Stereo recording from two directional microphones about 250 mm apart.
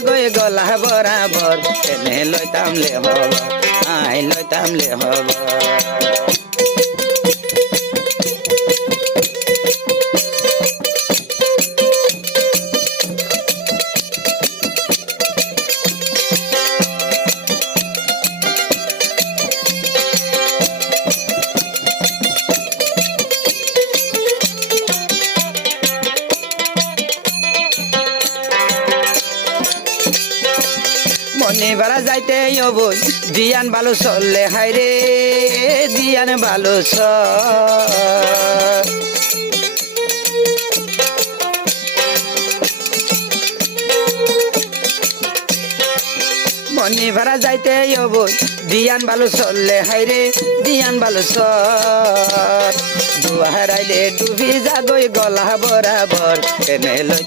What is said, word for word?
गए गला बराबर एने लैतामले हब आइ लैतामले हब মনিবারা যাইতে অবই দিয়ান ভালো চললে হাইরে দিয়ান ভালো চল মনিবারা যাইতে অবই দিয়ান ভালো চললে হাইরে দিয়ান ভালো চল দুয়ারাইলে ডুবি যাগই গলা বরাবর এনে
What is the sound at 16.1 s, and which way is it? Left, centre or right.
Music, right.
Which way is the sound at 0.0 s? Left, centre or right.
Right.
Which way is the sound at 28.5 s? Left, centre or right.
Right.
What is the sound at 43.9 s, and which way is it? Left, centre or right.
Music, right.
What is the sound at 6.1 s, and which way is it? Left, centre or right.
Music, right.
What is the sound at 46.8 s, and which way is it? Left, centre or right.
Music, right.